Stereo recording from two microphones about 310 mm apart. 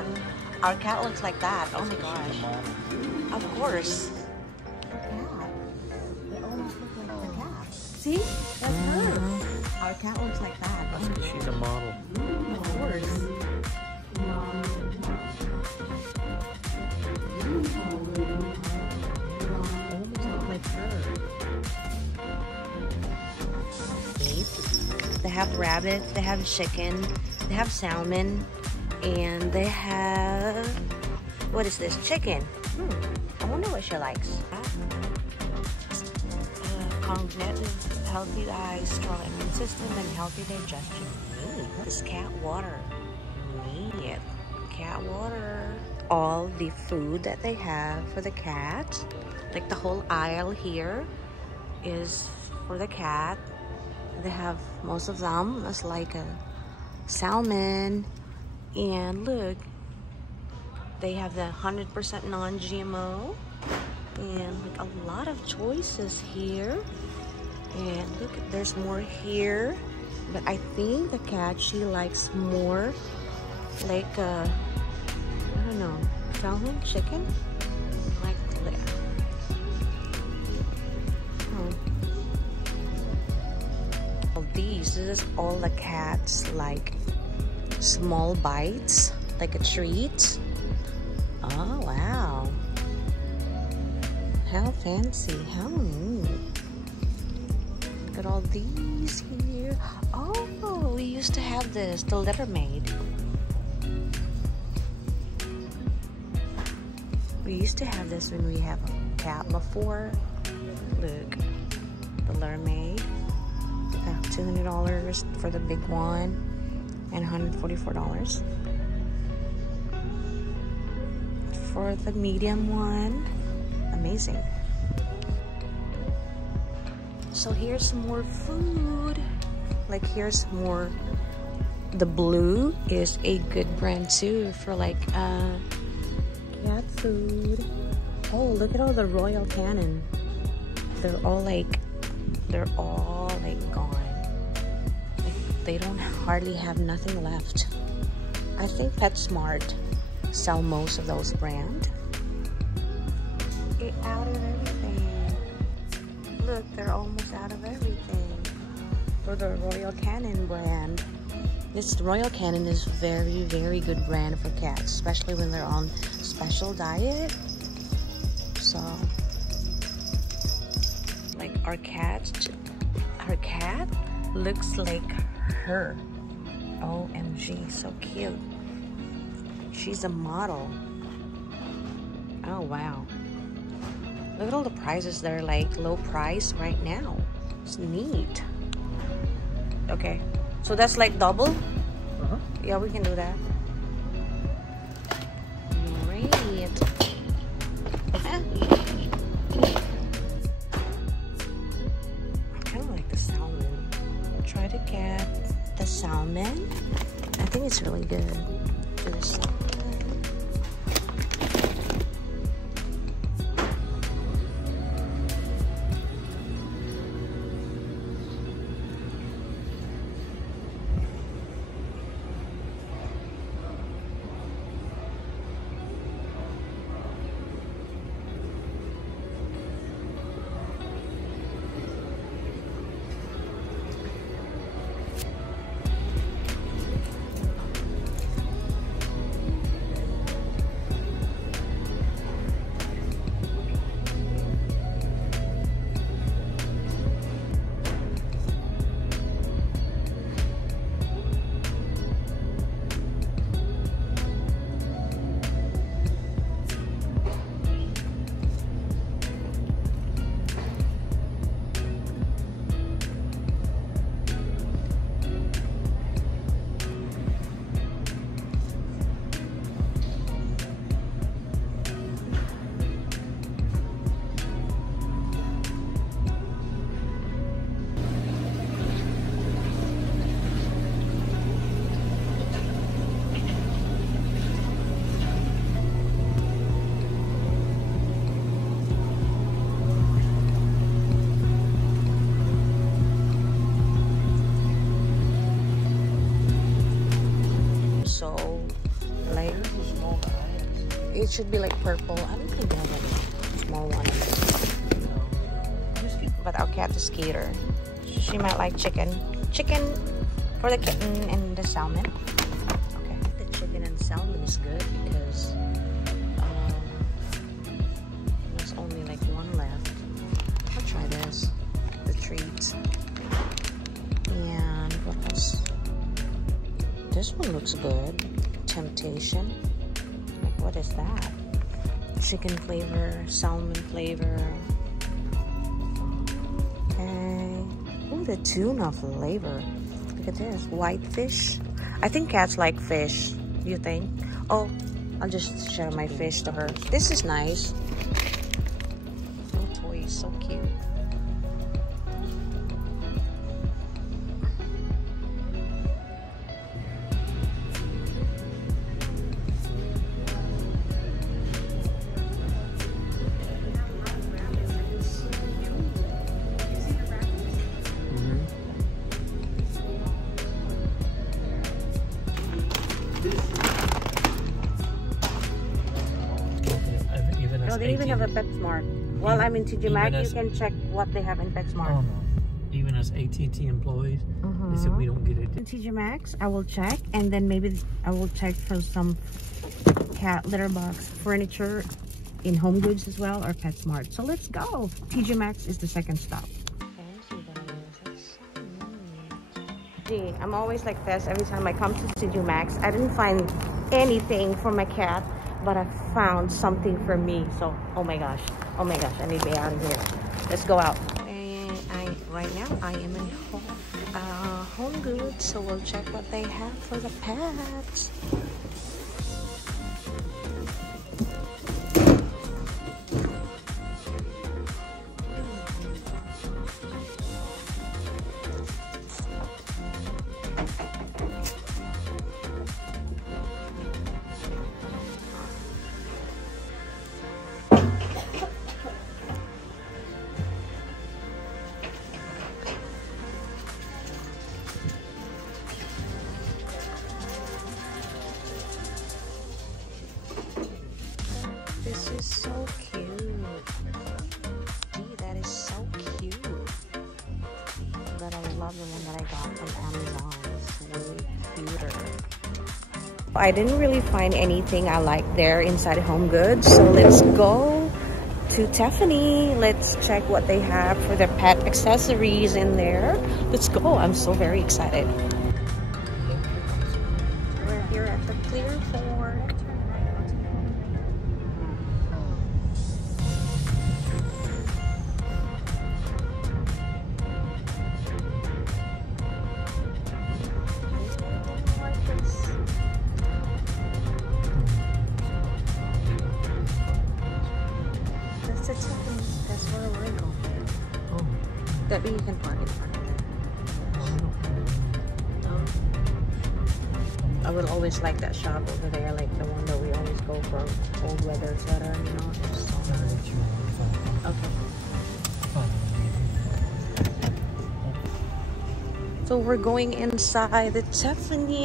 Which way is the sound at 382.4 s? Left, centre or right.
Centre.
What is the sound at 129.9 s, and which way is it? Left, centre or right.
Speech, centre.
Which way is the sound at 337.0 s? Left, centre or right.
Centre.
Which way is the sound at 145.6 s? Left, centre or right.
Centre.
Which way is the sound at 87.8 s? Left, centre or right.
Centre.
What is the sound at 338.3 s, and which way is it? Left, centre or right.
Speech, centre.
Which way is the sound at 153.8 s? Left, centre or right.
Centre.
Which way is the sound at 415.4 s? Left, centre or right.
Centre.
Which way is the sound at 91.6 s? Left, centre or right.
Centre.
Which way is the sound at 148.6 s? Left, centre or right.
Centre.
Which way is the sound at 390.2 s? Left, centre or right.
Centre.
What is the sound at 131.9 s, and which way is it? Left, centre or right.
Speech, centre.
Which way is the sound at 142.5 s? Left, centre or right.
Centre.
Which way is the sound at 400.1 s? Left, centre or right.
Centre.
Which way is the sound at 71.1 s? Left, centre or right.
Centre.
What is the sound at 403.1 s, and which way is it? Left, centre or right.
Speech, centre.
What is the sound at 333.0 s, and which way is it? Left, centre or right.
Music, centre.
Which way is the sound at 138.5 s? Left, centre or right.
Centre.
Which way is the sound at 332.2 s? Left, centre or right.
Centre.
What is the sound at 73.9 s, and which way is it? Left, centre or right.
A woman's voice, centre.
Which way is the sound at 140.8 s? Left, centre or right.
Centre.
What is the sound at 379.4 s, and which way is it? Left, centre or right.
Speech, centre.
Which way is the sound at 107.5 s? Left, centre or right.
Centre.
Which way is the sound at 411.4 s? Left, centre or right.
Centre.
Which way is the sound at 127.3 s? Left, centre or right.
Centre.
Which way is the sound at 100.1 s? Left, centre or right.
Centre.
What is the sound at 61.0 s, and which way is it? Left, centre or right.
Speech, centre.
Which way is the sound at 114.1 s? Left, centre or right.
Centre.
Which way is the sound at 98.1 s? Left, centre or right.
Centre.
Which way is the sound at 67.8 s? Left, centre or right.
Centre.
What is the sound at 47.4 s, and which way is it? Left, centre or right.
Speech, centre.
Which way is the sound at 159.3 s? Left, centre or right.
Centre.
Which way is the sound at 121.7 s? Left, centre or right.
Centre.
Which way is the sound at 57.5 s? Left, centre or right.
Centre.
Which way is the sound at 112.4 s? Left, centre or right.
Centre.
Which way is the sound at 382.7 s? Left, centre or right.
Centre.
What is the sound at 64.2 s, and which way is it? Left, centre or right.
Speech, centre.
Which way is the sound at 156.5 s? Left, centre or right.
Centre.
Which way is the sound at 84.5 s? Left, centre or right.
Centre.